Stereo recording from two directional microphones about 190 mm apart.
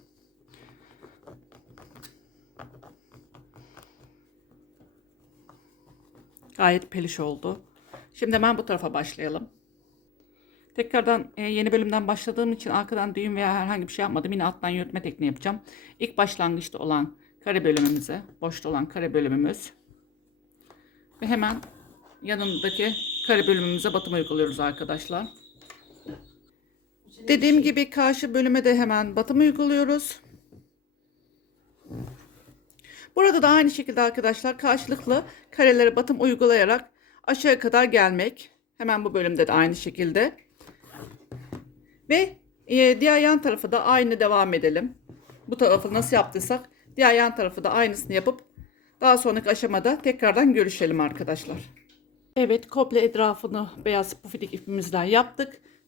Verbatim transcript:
Gayet peliş oldu. Şimdi hemen bu tarafa başlayalım. Tekrardan e, yeni bölümden başladığım için arkadan düğüm veya herhangi bir şey yapmadım. Yine alttan yürütme tekniği yapacağım. İlk başlangıçta olan kare bölümümüze, boşta olan kare bölümümüz ve hemen yanındaki kare bölümümüze batım uyguluyoruz arkadaşlar. Dediğim gibi karşı bölüme de hemen batım uyguluyoruz. Burada da aynı şekilde arkadaşlar karşılıklı karelere batım uygulayarak aşağı kadar gelmek. Hemen bu bölümde de aynı şekilde. Ve diğer yan tarafı da aynı devam edelim. Bu tarafı nasıl yaptıysak diğer yan tarafı da aynısını yapıp daha sonraki aşamada tekrardan görüşelim arkadaşlar. Evet, komple etrafını beyaz pufidik ipimizden yaptık.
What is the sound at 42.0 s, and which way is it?
A woman's voice, 45° left (ahead or behind).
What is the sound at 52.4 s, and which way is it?
Speech, 30° left (ahead or behind).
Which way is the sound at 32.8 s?
50° left (ahead or behind).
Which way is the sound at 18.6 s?
50° left (ahead or behind).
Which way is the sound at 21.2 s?
50° left (ahead or behind).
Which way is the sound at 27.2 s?
55° left (ahead or behind).